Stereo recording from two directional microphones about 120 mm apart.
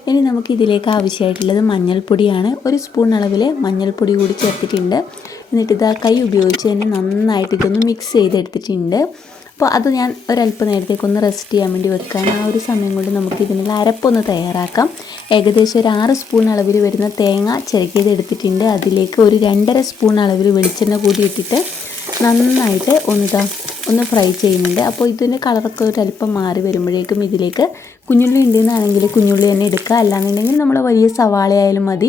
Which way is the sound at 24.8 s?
30° left (ahead or behind).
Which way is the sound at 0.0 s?
35° left (ahead or behind).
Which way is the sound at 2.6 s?
25° left (ahead or behind).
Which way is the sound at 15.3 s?
40° left (ahead or behind).